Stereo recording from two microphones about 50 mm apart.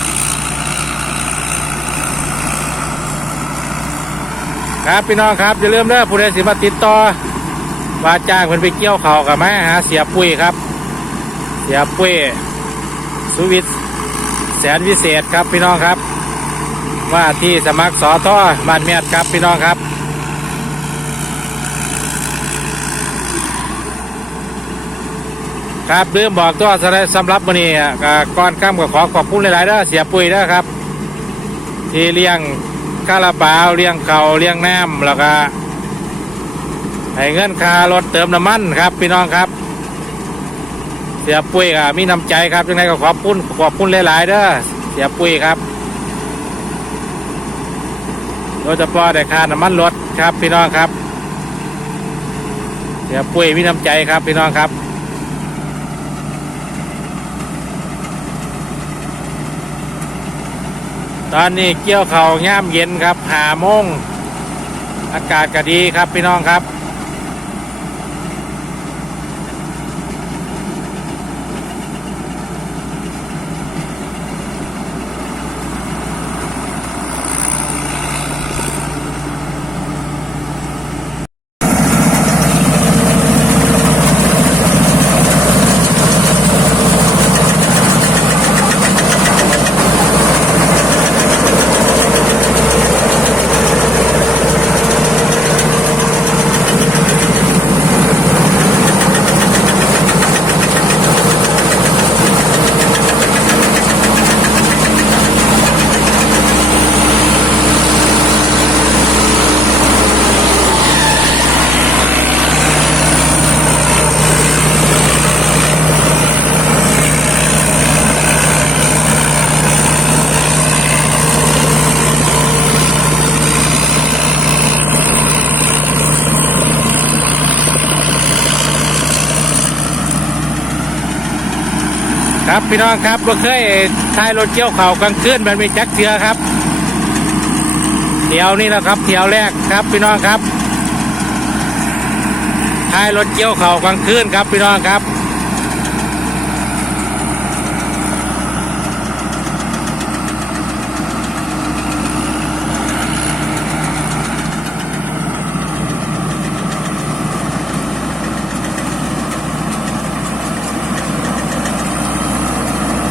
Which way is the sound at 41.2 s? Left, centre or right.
Right.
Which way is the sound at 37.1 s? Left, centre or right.
Right.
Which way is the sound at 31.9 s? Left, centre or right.
Right.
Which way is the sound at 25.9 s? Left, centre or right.
Right.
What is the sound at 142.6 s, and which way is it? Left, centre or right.
Speech, centre.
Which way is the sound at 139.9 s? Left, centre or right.
Right.